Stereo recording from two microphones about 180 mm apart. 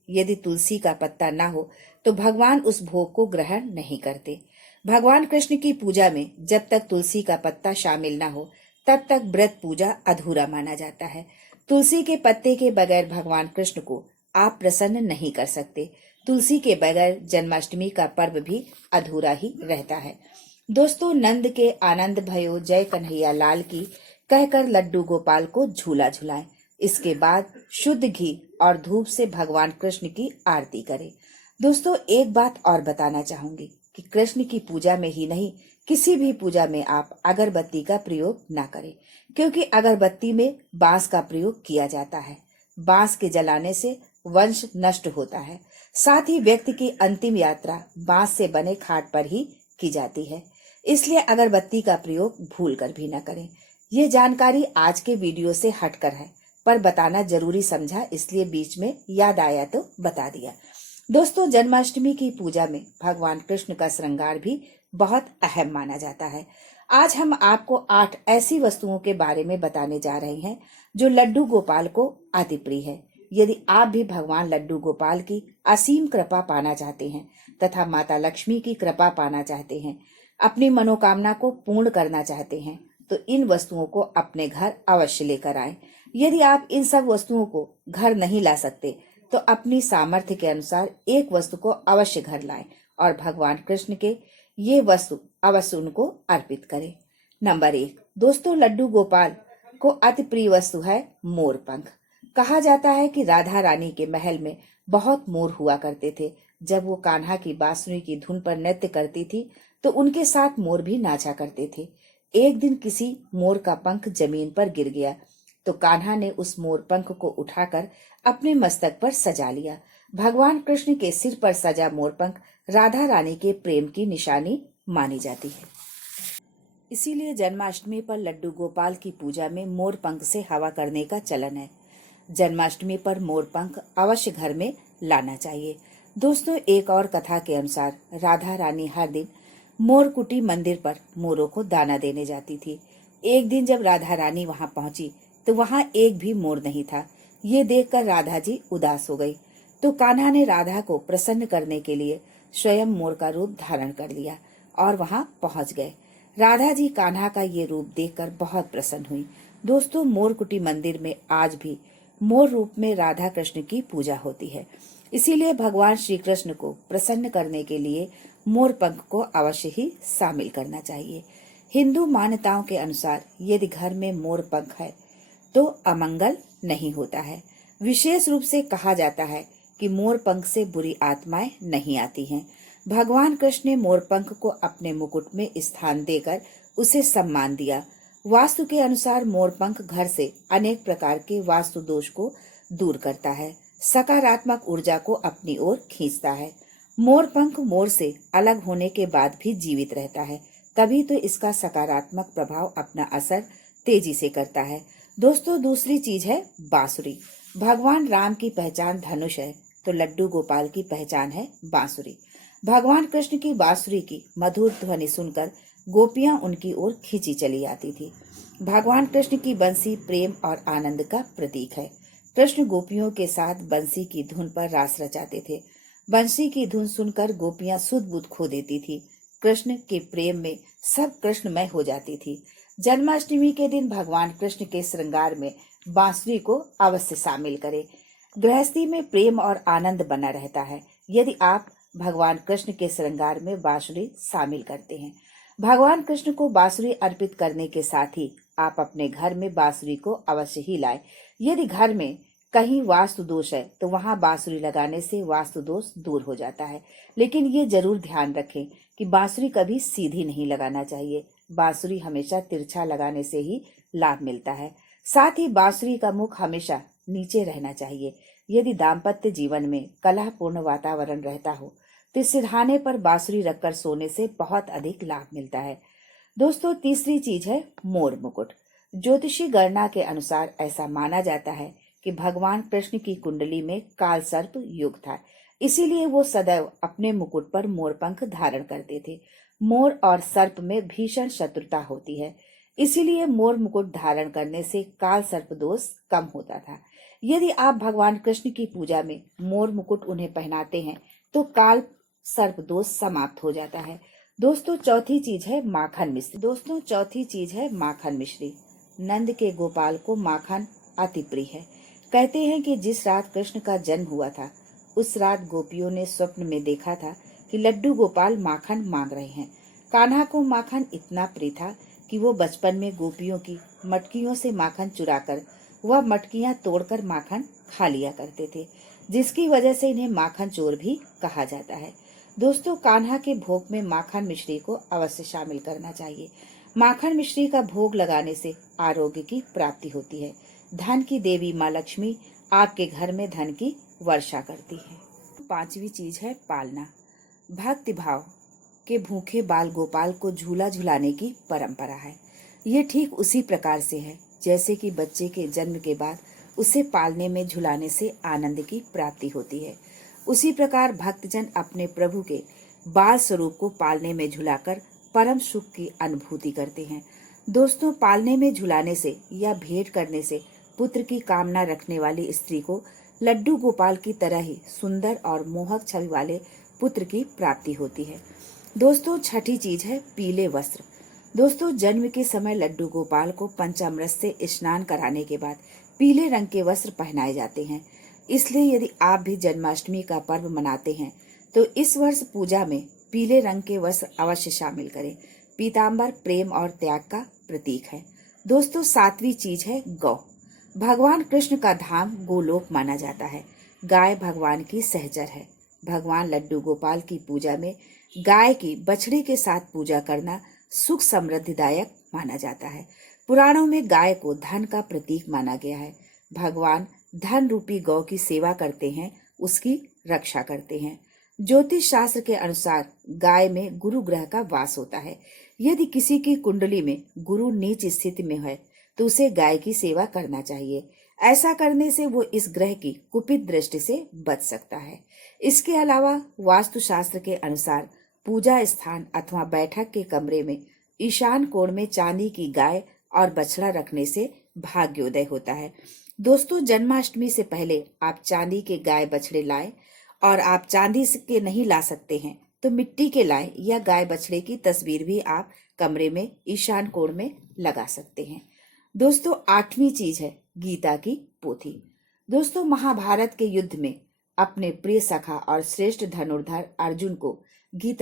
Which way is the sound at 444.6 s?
50° right (ahead or behind).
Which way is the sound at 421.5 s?
50° right (ahead or behind).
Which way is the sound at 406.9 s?
45° right (ahead or behind).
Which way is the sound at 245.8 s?
30° right (ahead or behind).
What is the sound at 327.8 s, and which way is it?
Speech, 40° right (ahead or behind).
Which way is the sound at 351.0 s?
45° right (ahead or behind).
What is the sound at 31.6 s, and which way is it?
Speech, 40° right (ahead or behind).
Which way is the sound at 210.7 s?
45° right (ahead or behind).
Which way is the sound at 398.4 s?
45° right (ahead or behind).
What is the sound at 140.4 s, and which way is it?
A woman's voice, 40° right (ahead or behind).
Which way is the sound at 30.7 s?
50° right (ahead or behind).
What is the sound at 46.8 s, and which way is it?
A woman's voice, 40° right (ahead or behind).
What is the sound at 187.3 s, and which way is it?
A woman's voice, 45° right (ahead or behind).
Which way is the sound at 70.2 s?
45° right (ahead or behind).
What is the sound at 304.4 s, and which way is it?
A woman's voice, 30° right (ahead or behind).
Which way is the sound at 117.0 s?
45° right (ahead or behind).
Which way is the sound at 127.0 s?
40° right (ahead or behind).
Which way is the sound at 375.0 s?
40° right (ahead or behind).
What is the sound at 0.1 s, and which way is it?
Speech, 50° right (ahead or behind).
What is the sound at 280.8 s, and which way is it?
Speech, 35° right (ahead or behind).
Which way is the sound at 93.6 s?
50° right (ahead or behind).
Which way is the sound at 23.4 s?
55° right (ahead or behind).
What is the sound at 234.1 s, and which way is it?
Speech, 35° right (ahead or behind).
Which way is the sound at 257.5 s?
35° right (ahead or behind).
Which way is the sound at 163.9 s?
40° right (ahead or behind).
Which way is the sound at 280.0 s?
35° right (ahead or behind).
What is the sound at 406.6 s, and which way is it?
A woman's voice, 35° right (ahead or behind).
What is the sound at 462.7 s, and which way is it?
A woman's voice, 40° right (ahead or behind).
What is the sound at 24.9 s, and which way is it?
Speech, 40° right (ahead or behind).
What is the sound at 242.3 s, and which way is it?
Speech, 25° right (ahead or behind).